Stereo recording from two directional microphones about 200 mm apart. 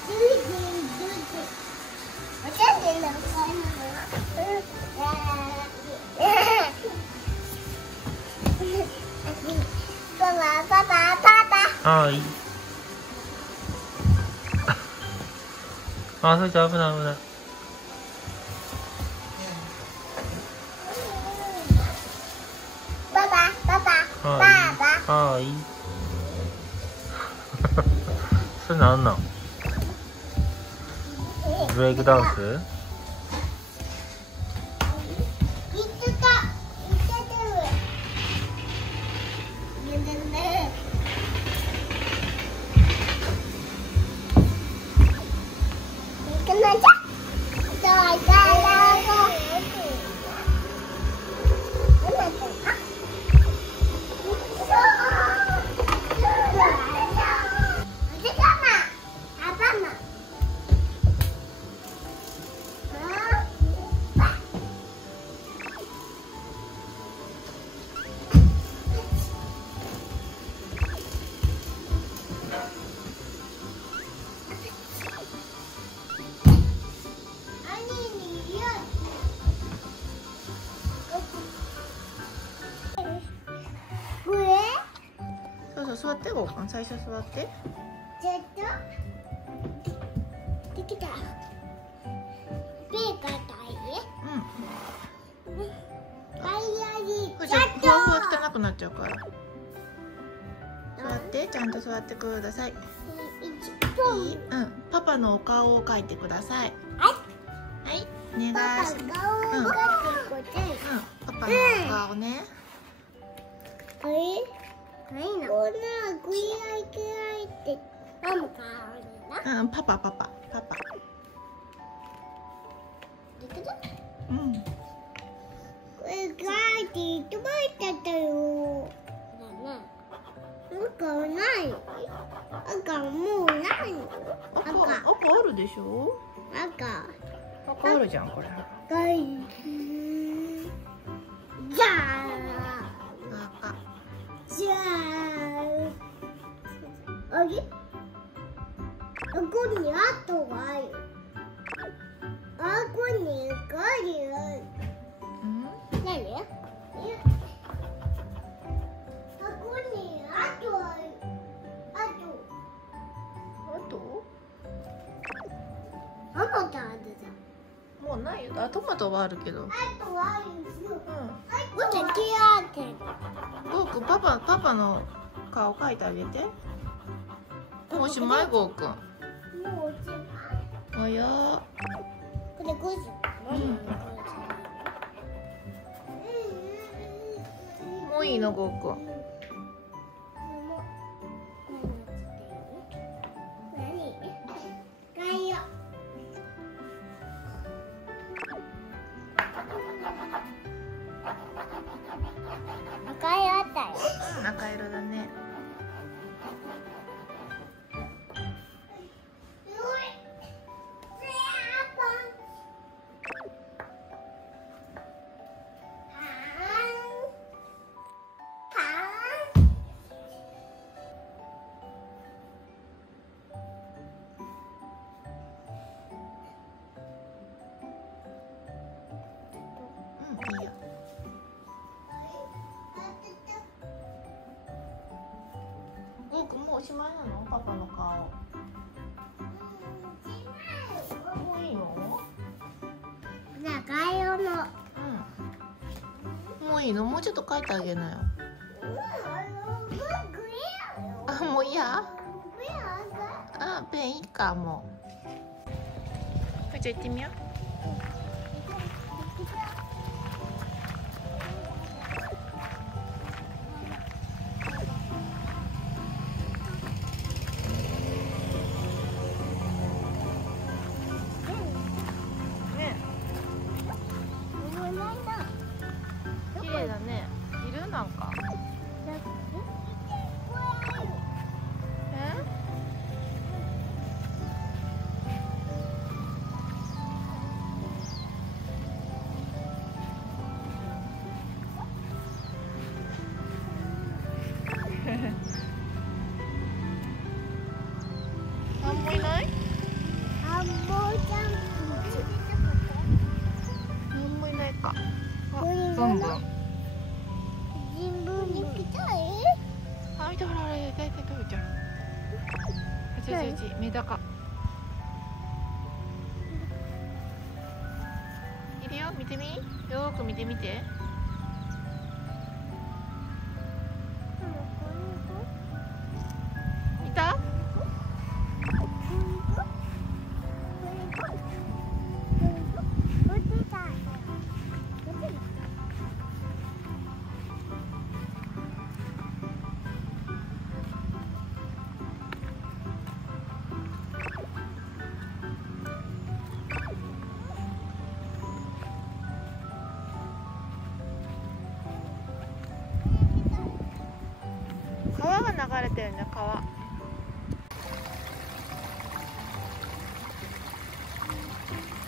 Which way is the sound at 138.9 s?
10° left (ahead or behind).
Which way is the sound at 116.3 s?
5° right (ahead or behind).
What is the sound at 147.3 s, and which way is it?
Music, 5° right (ahead or behind).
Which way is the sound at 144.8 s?
10° right (ahead or behind).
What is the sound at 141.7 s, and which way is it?
Cat, centre (ahead or behind).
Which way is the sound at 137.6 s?
55° left (ahead or behind).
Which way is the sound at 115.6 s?
Centre (ahead or behind).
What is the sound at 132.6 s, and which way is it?
Dog, centre (ahead or behind).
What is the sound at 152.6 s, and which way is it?
Music, 5° right (ahead or behind).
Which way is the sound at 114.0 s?
Centre (ahead or behind).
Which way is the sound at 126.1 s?
Centre (ahead or behind).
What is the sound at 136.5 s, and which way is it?
Music, centre (ahead or behind).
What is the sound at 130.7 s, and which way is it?
Babbling, centre (ahead or behind).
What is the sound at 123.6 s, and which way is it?
Music, centre (ahead or behind).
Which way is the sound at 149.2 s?
5° right (ahead or behind).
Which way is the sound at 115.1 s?
15° left (ahead or behind).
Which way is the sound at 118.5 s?
25° left (ahead or behind).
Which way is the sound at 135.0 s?
45° left (ahead or behind).